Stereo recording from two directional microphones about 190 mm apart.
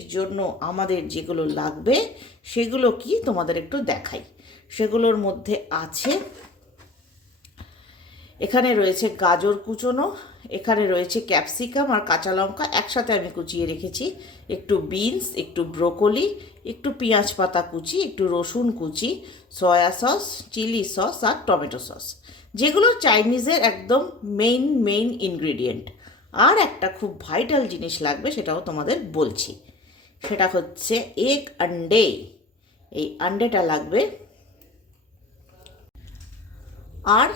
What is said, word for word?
জন্য আমাদের যেগুলো লাগবে সেগুলো কি তোমাদের একটু দেখাই। সেগুলোর মধ্যে আছে, এখানে রয়েছে গাজর কুচোনো, এখানে রয়েছে ক্যাপসিকাম আর কাঁচা লঙ্কা একসাথে আমি কুচিয়ে রেখেছি, একটু বিনস, একটু ব্রোকলি, একটু পেঁয়াজ পাতা কুচি, একটু রসুন কুচি, সয়া সস, চিলি সস আর টমেটো সস, যেগুলো চাইনিজের একদম মেইন মেইন ইনগ্রেডিয়েন্ট। আর একটা খুব ভাইটাল জিনিস লাগবে, সেটাও তোমাদের বলছি, সেটা হচ্ছে এগ আন্ডে। এই আন্ডেটা লাগবে। আর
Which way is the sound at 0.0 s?
25° left (ahead or behind).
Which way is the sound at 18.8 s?
25° left (ahead or behind).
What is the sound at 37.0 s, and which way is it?
Speech, 25° left (ahead or behind).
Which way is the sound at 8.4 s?
25° left (ahead or behind).